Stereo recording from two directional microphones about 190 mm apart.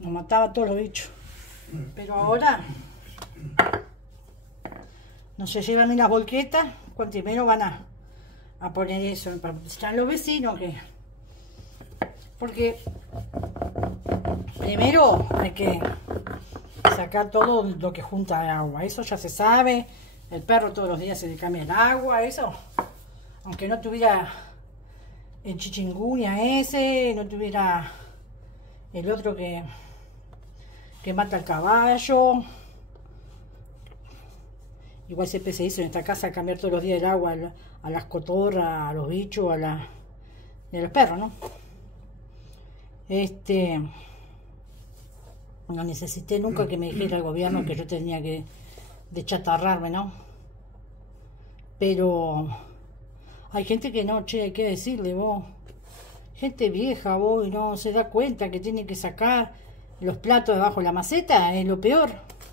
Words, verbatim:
Nos mataba a todos los bichos. Pero ahora no se llevan ni las volquetas, cuando primero van a, a poner eso para protestar a los vecinos, que porque primero hay que sacar todo lo que junta el agua, eso ya se sabe. El perro todos los días se le cambia el agua, eso, aunque no tuviera el chikungunya ese, no tuviera el otro que que mata al caballo. Igual siempre se hizo en esta casa cambiar todos los días el agua a las cotorras, a los bichos, a, la, a los perros, ¿no? Este, no necesité nunca que me dijera el gobierno que yo tenía que dechatarrarme, ¿no? Pero hay gente que no, che, hay que decirle, vos, gente vieja, vos, y no se da cuenta que tiene que sacar los platos debajo de la maceta, es lo peor.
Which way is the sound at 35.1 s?
50° left (ahead or behind).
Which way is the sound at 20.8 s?
55° left (ahead or behind).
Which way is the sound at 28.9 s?
40° left (ahead or behind).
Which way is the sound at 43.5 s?
40° left (ahead or behind).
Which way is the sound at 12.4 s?
60° left (ahead or behind).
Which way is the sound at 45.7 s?
35° left (ahead or behind).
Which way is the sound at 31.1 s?
50° left (ahead or behind).